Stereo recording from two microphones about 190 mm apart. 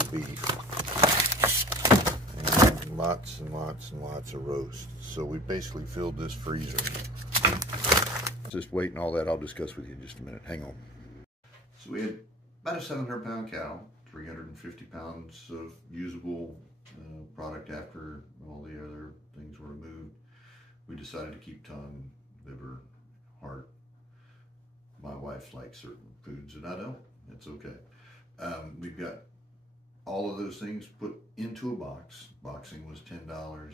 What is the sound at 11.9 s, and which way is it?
Speech, centre (ahead or behind).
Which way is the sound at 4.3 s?
25° right (ahead or behind).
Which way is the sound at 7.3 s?
20° right (ahead or behind).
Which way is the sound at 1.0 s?
15° right (ahead or behind).